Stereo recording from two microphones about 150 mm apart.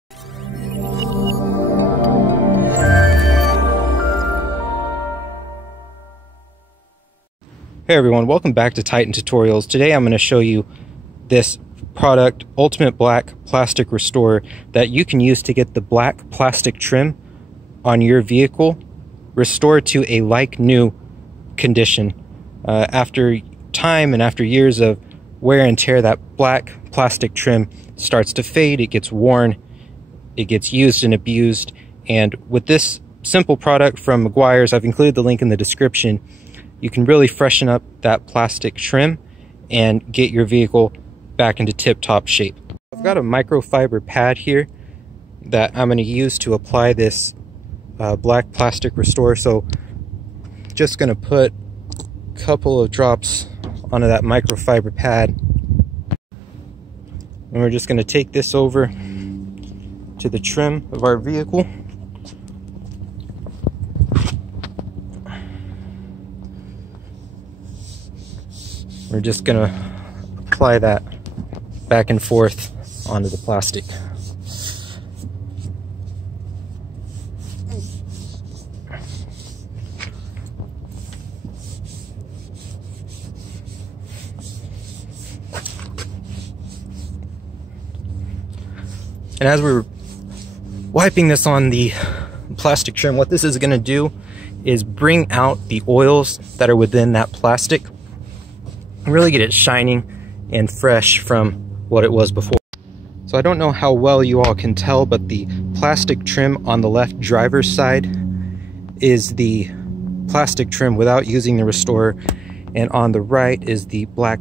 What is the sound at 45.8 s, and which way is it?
Speech, centre (ahead or behind).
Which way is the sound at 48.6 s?
Centre (ahead or behind).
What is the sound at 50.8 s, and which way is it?
Speech, 25° right (ahead or behind).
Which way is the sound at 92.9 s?
20° left (ahead or behind).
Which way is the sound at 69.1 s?
10° right (ahead or behind).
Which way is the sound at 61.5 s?
10° right (ahead or behind).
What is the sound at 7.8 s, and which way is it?
Speech, 5° right (ahead or behind).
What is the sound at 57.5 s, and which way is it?
Speech, 15° right (ahead or behind).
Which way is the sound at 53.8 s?
15° right (ahead or behind).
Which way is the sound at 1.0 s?
20° right (ahead or behind).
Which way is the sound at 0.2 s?
Centre (ahead or behind).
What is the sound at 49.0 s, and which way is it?
Speech, 15° right (ahead or behind).